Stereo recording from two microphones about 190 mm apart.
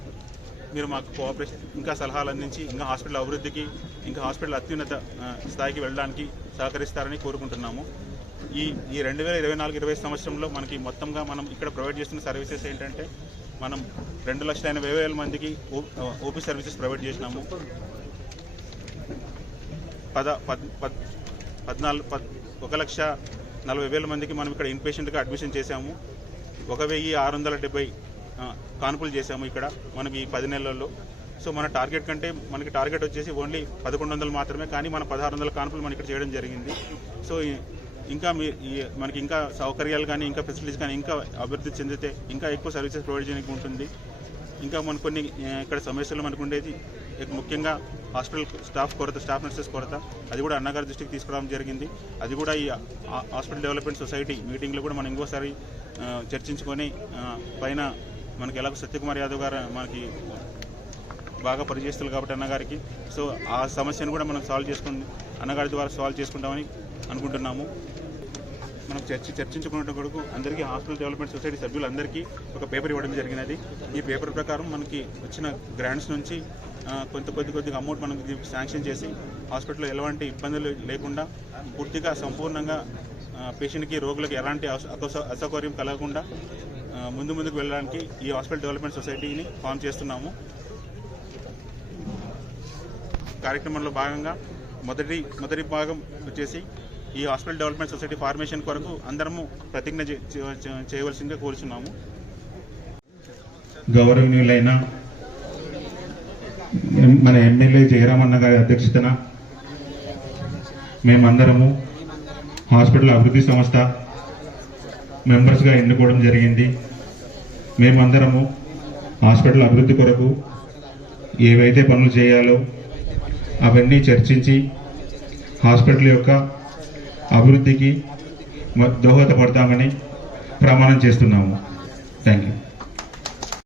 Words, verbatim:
మీరు మాకు కోఆపరేషన్ ఇంకా సలహాలు అందించి ఇంకా హాస్పిటల్ అభివృద్ధికి ఇంకా హాస్పిటల్ అత్యున్నత స్థాయికి వెళ్ళడానికి సహకరిస్తారని కోరుకుంటున్నాము. ఈ ఈ రెండు వేల ఇరవై నాలుగు ఇరవై సంవత్సరంలో మనకి మొత్తంగా మనం ఇక్కడ ప్రొవైడ్ చేస్తున్న సర్వీసెస్ ఏంటంటే మనం రెండు లక్షల ఎనభై వేల మందికి ఓపీ సర్వీసెస్ ప్రొవైడ్ చేసినాము. పద పద్ పద్ పద్నాలుగు పద్ ఒక లక్ష నలభై వేల మందికి మనం ఇక్కడ ఇన్పేషెంట్గా అడ్మిషన్ చేశాము. ఒక వెయ్యి ఆరు వందల డెబ్బై కాన్పులు చేశాము ఇక్కడ మనం ఈ పది నెలల్లో. సో మన టార్గెట్ కంటే మనకి టార్గెట్ వచ్చేసి ఓన్లీ పదకొండు వందలు మాత్రమే, కానీ మన పదహారు వందల కాన్పులు మనం ఇక్కడ చేయడం జరిగింది. సో ఇంకా మీ మనకి ఇంకా సౌకర్యాలు కానీ ఇంకా ఫెసిలిటీస్ కానీ ఇంకా అభివృద్ధి చెందితే ఇంకా ఎక్కువ సర్వీసెస్ ప్రొవైడ్ చేయడానికి ఉంటుంది. ఇంకా మనకు కొన్ని ఇక్కడ సమస్యలు మనకు ఉండేది ముఖ్యంగా హాస్పిటల్ స్టాఫ్ కొరత, స్టాఫ్ నర్సెస్ కొరత, అది కూడా అన్నగారి దృష్టికి తీసుకురావడం జరిగింది. అది కూడా ఈ హాస్పిటల్ డెవలప్మెంట్ సొసైటీ మీటింగ్లో కూడా మనం ఇంకోసారి చర్చించుకొని పైన మనకి ఎలాగో సత్యకుమార్ యాదవ్ గారు మనకి బాగా పనిచేస్తారు కాబట్టి అన్నగారికి, సో ఆ సమస్యను కూడా మనం సాల్వ్ చేసుకుని అన్నగారి ద్వారా సాల్వ్ చేసుకుంటామని అనుకుంటున్నాము. మనం చర్చి చర్చించుకున్న కొరకు అందరికీ హాస్పిటల్ డెవలప్మెంట్ సొసైటీ సభ్యులందరికీ ఒక పేపర్ ఇవ్వడం జరిగినది. ఈ పేపర్ ప్రకారం మనకి వచ్చిన గ్రాంట్స్ నుంచి కొంత కొద్ది కొద్దిగా అమౌంట్ మనం శాంక్షన్ చేసి హాస్పిటల్లో ఎలాంటి ఇబ్బందులు లేకుండా పూర్తిగా సంపూర్ణంగా పేషెంట్కి రోగులకు ఎలాంటి అసౌకర్యం కలగకుండా ముందు ముందుకు వెళ్ళడానికి ఈ హాస్పిటల్ డెవలప్మెంట్ సొసైటీని ఫామ్ చేస్తున్నాము. కార్యక్రమంలో భాగంగా మొదటి మొదటి భాగం వచ్చేసి ఈ హాస్పిటల్ డెవలప్మెంట్ సొసైటీ ఫార్మేషన్ కొరకు అందరము ప్రతిజ్ఞ చేయవలసిందిగా కోరుచున్నాము. గౌరవనీయులైన మన ఎమ్మెల్యే జయరామన్న గారి అధ్యక్షతన మేమందరము హాస్పిటల్ అభివృద్ధి సంస్థ మెంబర్స్గా ఎన్నుకోవడం జరిగింది. మేమందరము హాస్పిటల్ అభివృద్ధి కొరకు ఏవైతే పనులు చేయాలో అవన్నీ చర్చించి హాస్పిటల్ యొక్క అభివృద్ధికి దోహదపడతామని ప్రమాణం చేస్తున్నాము. Thank you.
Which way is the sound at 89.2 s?
Centre (ahead or behind).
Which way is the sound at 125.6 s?
65° left (ahead or behind).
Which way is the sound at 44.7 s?
5° left (ahead or behind).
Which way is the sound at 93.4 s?
Centre (ahead or behind).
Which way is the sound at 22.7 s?
Centre (ahead or behind).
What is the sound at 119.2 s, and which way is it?
Speech, 60° left (ahead or behind).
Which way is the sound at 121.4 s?
65° left (ahead or behind).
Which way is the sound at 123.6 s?
70° left (ahead or behind).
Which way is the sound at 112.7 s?
65° left (ahead or behind).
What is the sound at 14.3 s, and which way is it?
Speech, centre (ahead or behind).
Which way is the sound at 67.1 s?
Centre (ahead or behind).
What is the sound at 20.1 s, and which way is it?
Speech, 5° left (ahead or behind).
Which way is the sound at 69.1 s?
Centre (ahead or behind).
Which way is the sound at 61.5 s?
5° left (ahead or behind).